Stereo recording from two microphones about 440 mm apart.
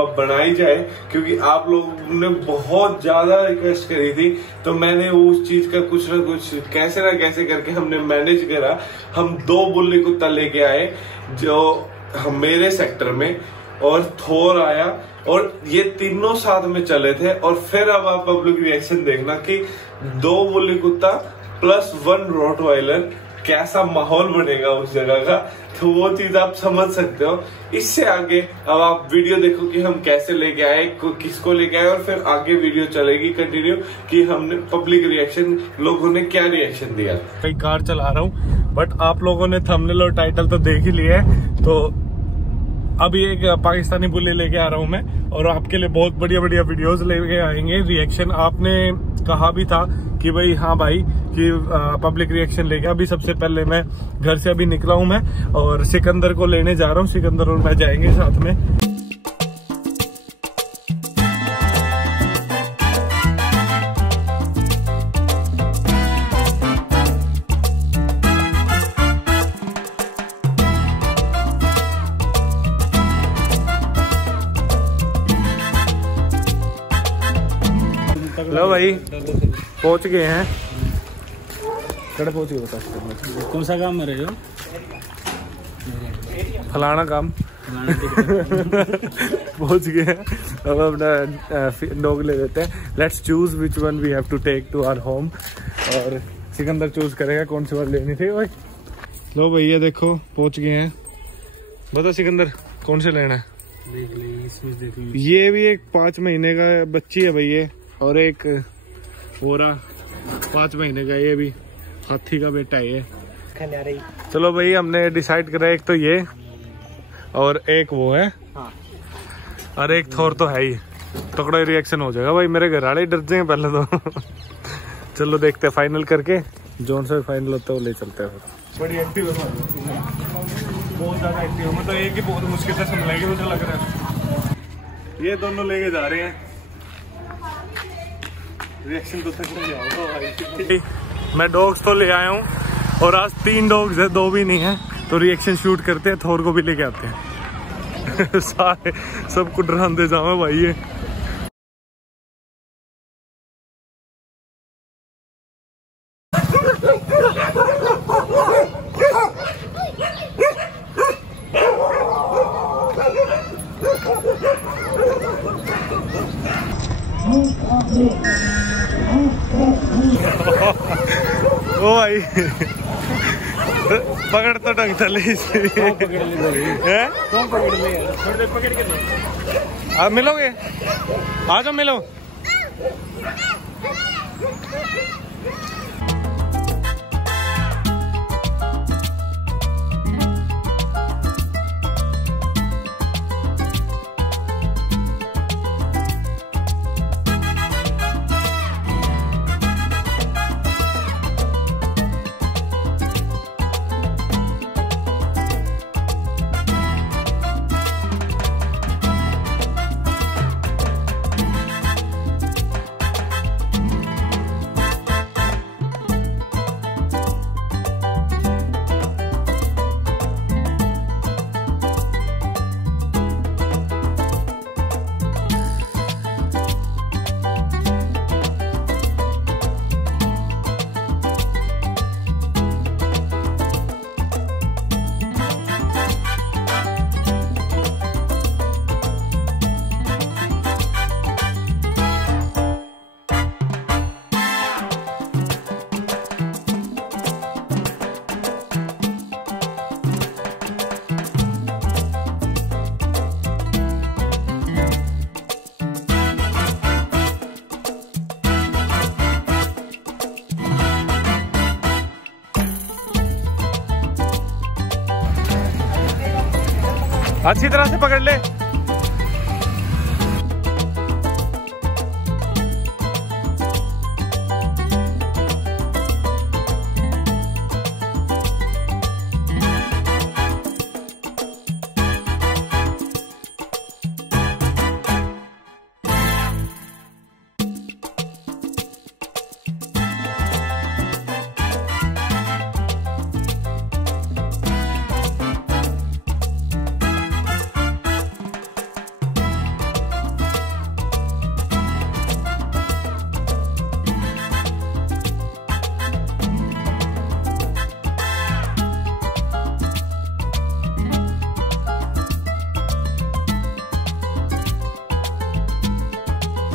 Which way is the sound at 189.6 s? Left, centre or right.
Right.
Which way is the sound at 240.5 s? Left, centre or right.
Right.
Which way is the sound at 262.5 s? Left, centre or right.
Right.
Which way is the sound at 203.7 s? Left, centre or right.
Right.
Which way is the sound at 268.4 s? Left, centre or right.
Right.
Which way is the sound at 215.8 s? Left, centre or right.
Right.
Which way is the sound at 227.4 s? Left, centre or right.
Right.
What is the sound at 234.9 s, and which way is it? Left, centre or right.
Music, right.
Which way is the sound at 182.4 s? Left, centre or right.
Right.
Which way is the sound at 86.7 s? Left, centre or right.
Centre.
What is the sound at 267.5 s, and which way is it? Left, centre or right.
Speech, centre.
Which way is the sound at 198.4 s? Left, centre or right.
Right.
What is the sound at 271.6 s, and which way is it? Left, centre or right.
Music, right.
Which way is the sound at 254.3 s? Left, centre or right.
Right.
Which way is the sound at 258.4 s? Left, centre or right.
Right.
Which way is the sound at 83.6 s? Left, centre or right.
Centre.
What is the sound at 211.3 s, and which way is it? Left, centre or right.
Music, right.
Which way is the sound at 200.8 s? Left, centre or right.
Right.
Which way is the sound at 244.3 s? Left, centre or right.
Right.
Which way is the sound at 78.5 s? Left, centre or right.
Centre.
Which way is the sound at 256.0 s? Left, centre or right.
Right.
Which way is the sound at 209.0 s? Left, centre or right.
Right.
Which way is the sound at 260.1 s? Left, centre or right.
Right.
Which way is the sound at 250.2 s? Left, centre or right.
Right.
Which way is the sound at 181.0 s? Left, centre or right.
Centre.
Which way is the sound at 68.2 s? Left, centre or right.
Right.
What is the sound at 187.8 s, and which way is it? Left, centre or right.
Music, right.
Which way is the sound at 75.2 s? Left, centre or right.
Right.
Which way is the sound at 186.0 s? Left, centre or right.
Right.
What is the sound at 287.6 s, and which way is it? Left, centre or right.
Music, right.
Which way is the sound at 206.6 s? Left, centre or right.
Right.